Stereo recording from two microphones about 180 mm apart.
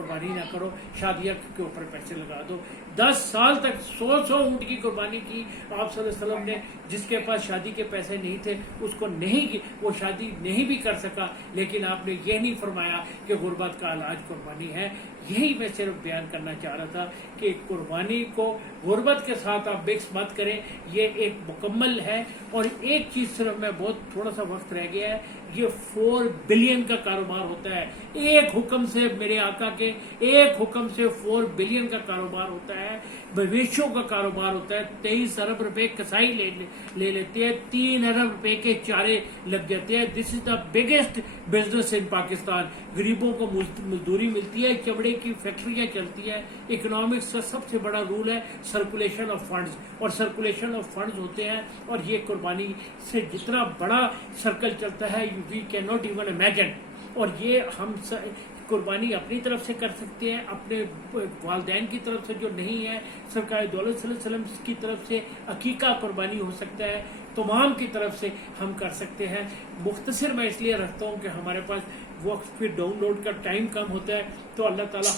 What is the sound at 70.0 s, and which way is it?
A man's voice, 20° right (ahead or behind).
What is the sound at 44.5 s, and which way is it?
Speech, 20° right (ahead or behind).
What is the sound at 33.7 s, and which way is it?
A man's voice, 20° right (ahead or behind).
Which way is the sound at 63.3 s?
20° right (ahead or behind).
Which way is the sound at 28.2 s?
20° right (ahead or behind).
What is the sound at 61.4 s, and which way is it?
A man's voice, 20° right (ahead or behind).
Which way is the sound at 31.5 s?
20° right (ahead or behind).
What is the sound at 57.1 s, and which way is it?
A man's voice, 20° right (ahead or behind).